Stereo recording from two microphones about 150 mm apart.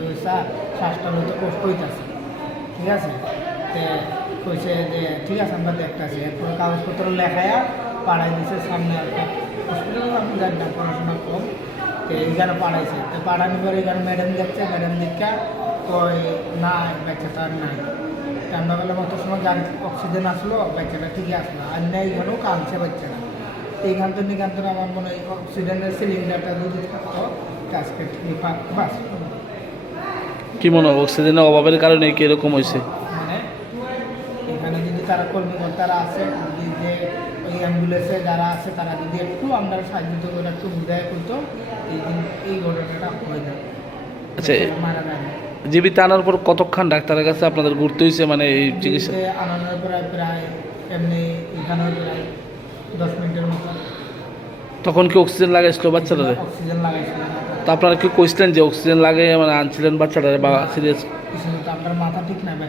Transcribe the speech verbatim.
Sir শ্বাসটা হয়তো কষ্ট হইতেছে, ঠিক আছে, কইছে যে ঠিক আছে আমরা দেখতেছি। এরপরে কাগজপত্র লেখায়া পাড়াই দিছে সামনে হসপিটাল, আমি জানি না পড়াশোনা কম, তো এইখানে পাড়াইছে। তো পাড়ানোর পরে এখানে ম্যাডাম দেখছে, ম্যাডাম দেখা কই না বাচ্চাটা নাই। তো আমরা বললাম অত সময় গাড়ি অক্সিজেন আসলো, বাচ্চাটা ঠিকই আসলো, আর নেই এখানেও কাঁদছে বাচ্চাটা। এইখান থেকে নিখান থেকে আমার মনে হয় অক্সিজেনের সিলিন্ডারটা যদি থাকতো আজকে ঠিক বাস। কি মনে হয় অক্সিজেনের অভাবের কারণে কি এরকম হয়েছে? মানে এখানে যদি তারা কর্মকর্তারা আছে, যদি যে ওই অ্যাম্বুলেন্সে যারা আছে তারা যদি একটু আমরা সাহায্য করে একটু বুঝায় করতো, এই দিন এই ঘটনাটা হয়ে যায়। আচ্ছা, মারা যায় না। জীবিত আনার পর কতক্ষণ ডাক্তারের কাছে আপনাদের ঘুরতে হয়েছে, মানে এই চিকিৎসা আনানোর পর প্রায় এমনি এখানে প্রায় দশ মিনিটের মতো। তখন কি অক্সিজেন লাগাইছিল বাচ্চাটা? অক্সিজেন লাগাইছিল। তো আপনারা কি কইছিলেন যে অক্সিজেন লাগে মানে আনছিলেন বাচ্চাটা বা সিরিয়াস? আপনার মাথা ঠিক না।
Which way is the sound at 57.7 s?
25° left (ahead or behind).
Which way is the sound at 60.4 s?
30° left (ahead or behind).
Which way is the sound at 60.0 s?
15° left (ahead or behind).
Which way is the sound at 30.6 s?
20° left (ahead or behind).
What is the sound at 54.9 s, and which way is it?
A man's voice, 25° left (ahead or behind).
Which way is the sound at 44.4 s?
25° left (ahead or behind).